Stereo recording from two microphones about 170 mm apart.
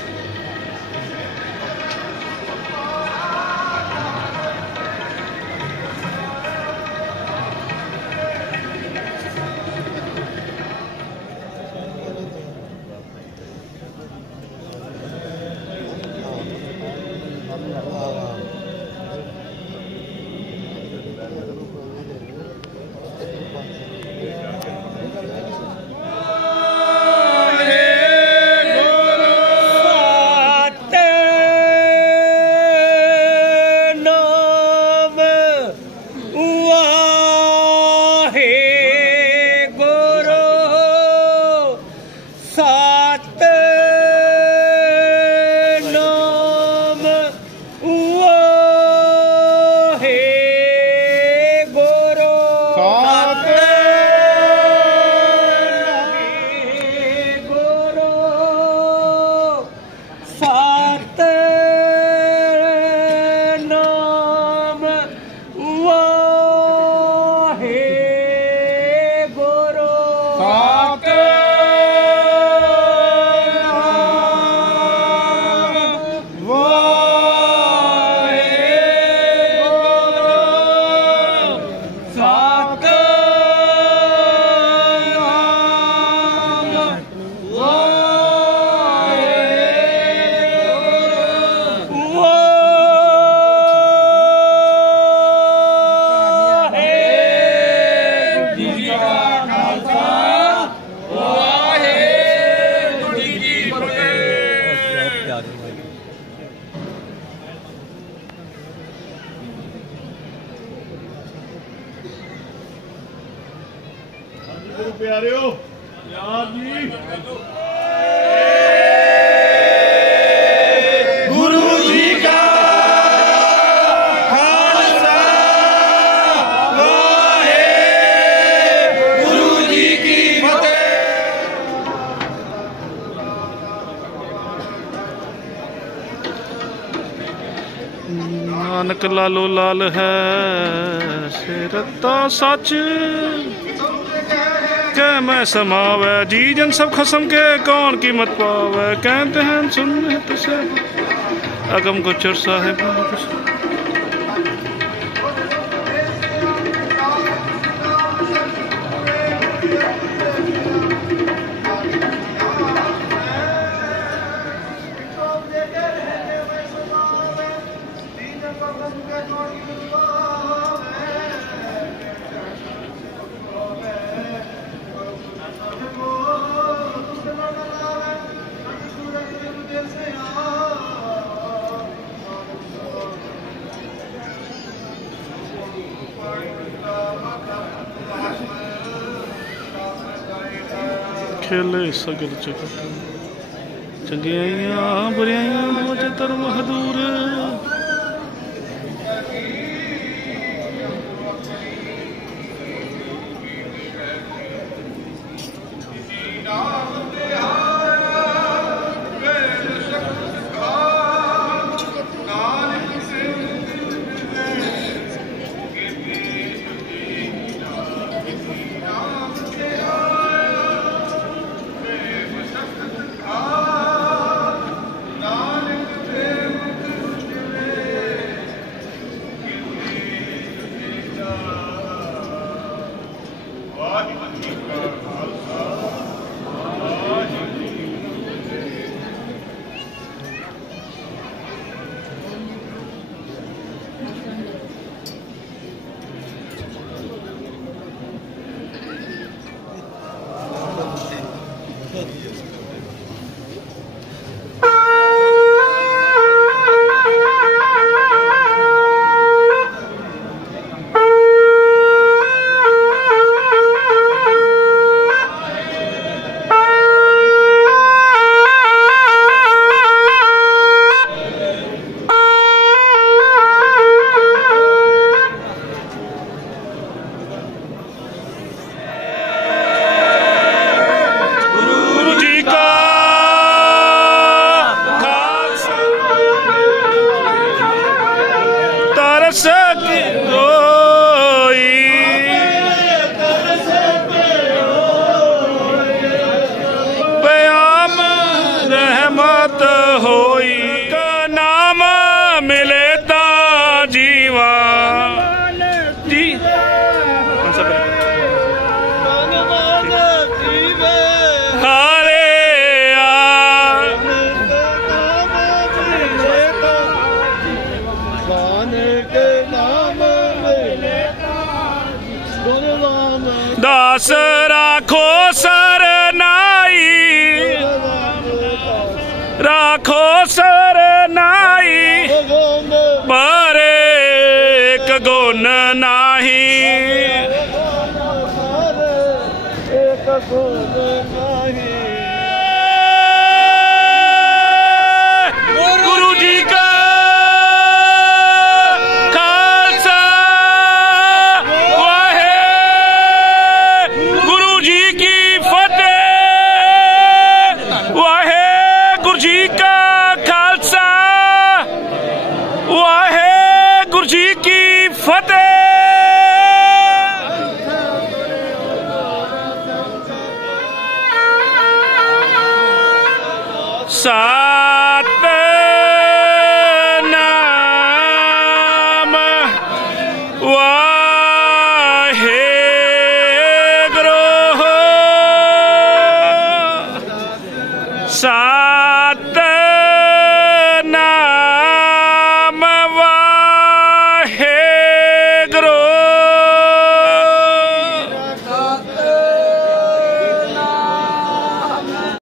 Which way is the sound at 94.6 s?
75° right (ahead or behind).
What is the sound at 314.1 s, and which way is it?
Music, 40° left (ahead or behind).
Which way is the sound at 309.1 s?
15° left (ahead or behind).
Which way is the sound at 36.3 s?
65° right (ahead or behind).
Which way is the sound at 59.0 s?
60° right (ahead or behind).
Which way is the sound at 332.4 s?
15° left (ahead or behind).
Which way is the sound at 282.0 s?
5° right (ahead or behind).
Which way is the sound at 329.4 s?
5° right (ahead or behind).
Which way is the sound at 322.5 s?
80° left.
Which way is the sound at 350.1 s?
5° right (ahead or behind).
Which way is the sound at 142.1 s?
10° right (ahead or behind).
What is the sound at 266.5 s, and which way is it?
Wind instrument, 5° right (ahead or behind).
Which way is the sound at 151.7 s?
5° right (ahead or behind).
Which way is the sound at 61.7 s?
30° right (ahead or behind).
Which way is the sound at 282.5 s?
15° right (ahead or behind).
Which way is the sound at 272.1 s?
35° right (ahead or behind).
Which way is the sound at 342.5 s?
5° right (ahead or behind).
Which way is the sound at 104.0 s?
60° right (ahead or behind).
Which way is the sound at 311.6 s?
5° right (ahead or behind).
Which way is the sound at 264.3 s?
15° right (ahead or behind).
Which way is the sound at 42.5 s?
85° right.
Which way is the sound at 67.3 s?
50° right (ahead or behind).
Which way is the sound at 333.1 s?
5° right (ahead or behind).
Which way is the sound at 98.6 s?
90° right.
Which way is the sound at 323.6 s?
Centre (ahead or behind).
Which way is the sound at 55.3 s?
65° right (ahead or behind).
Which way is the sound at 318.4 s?
80° left.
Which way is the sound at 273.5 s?
Centre (ahead or behind).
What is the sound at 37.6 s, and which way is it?
Music, 90° right.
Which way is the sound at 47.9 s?
90° right.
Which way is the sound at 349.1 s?
5° right (ahead or behind).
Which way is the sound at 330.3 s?
20° right (ahead or behind).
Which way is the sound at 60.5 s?
45° right (ahead or behind).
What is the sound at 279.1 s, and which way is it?
Music, 30° left (ahead or behind).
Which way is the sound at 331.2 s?
10° right (ahead or behind).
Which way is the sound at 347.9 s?
5° right (ahead or behind).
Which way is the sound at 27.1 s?
90° right.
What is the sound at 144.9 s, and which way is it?
Speech, 15° right (ahead or behind).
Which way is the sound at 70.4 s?
90° right.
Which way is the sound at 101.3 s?
90° right.